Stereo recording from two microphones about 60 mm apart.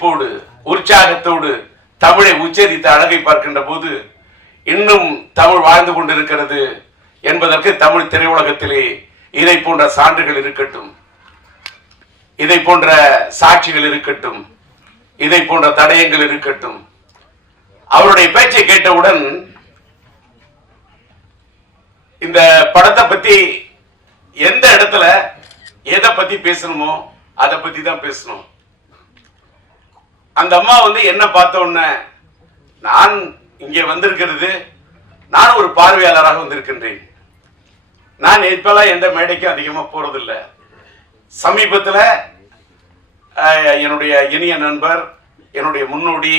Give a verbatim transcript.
போடு உற்சாகத்தோடு தமிழை உச்சரித்த அழகை பார்க்கின்ற போது இன்னும் தமிழ் வாழ்ந்து கொண்டிருக்கிறது என்பதற்கு தமிழ் திரையுலகத்திலே இதை போன்ற சான்றுகள் இருக்கட்டும், இதை போன்ற சாட்சிகள் இருக்கட்டும், இதை போன்ற தடயங்கள் இருக்கட்டும். அவருடைய பேச்சை கேட்டவுடன் இந்த படத்தை பத்தி எந்த இடத்துல எதை பத்தி பேசணுமோ அதை பத்தி தான் பேசணும். அந்த அம்மா வந்து என்ன பார்த்த உடனே, நான் இங்கே வந்திருக்கிறது, நான் ஒரு பார்வையாளராக வந்திருக்கின்றேன். நான் இப்பெல்லாம் எந்த மேடைக்கும் அதிகமா போறதில்லை. சமீபத்தில் என்னுடைய இனிய நண்பர், என்னுடைய முன்னோடி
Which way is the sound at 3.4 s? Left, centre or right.
Right.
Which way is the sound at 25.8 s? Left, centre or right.
Right.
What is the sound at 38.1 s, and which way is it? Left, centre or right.
A man's voice, right.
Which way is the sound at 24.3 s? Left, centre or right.
Right.